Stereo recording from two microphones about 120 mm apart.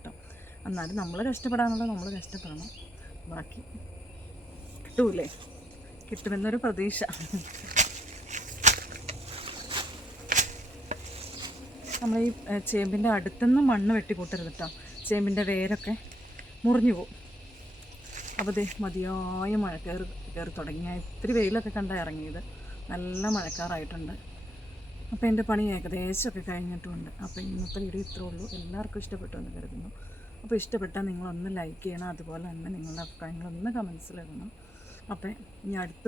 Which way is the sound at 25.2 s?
20° left (ahead or behind).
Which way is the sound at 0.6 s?
15° left (ahead or behind).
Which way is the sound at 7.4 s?
90° right.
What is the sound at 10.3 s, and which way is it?
Insect, 90° right.